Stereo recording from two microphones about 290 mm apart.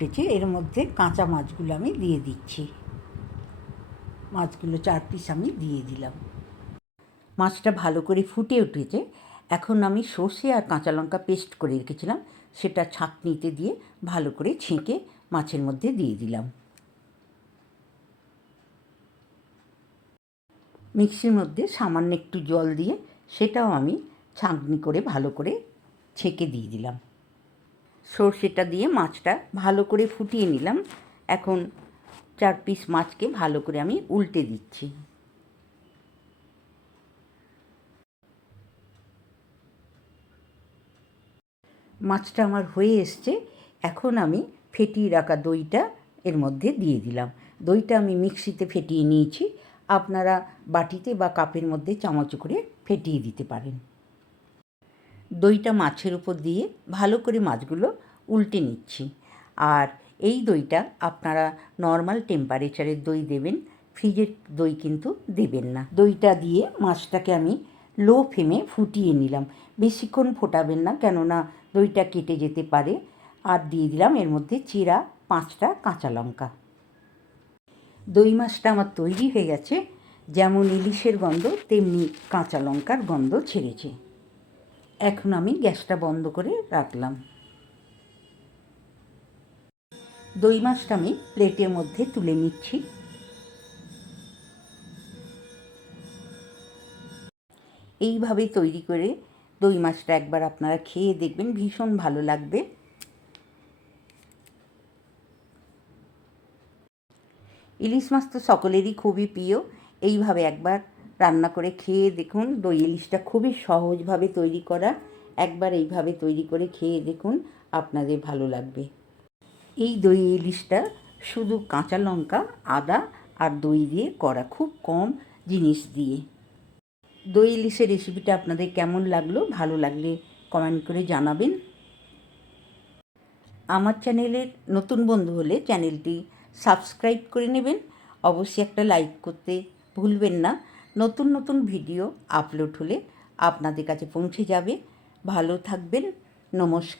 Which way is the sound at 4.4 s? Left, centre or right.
Left.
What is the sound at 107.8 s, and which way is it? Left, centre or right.
Speech, centre.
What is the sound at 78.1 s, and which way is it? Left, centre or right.
Speech, centre.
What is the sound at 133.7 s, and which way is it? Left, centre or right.
A woman's voice, centre.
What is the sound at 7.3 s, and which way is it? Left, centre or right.
Speech, centre.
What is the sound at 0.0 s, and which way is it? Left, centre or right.
A woman's voice, left.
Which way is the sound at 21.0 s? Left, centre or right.
Centre.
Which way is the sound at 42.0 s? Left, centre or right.
Centre.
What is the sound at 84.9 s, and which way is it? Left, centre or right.
Speech, centre.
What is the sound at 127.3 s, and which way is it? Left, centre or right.
A woman's voice, centre.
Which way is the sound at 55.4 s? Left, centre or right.
Centre.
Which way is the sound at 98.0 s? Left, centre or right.
Centre.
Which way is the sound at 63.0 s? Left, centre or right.
Centre.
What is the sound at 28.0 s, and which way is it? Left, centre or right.
A woman's voice, centre.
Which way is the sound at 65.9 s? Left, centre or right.
Centre.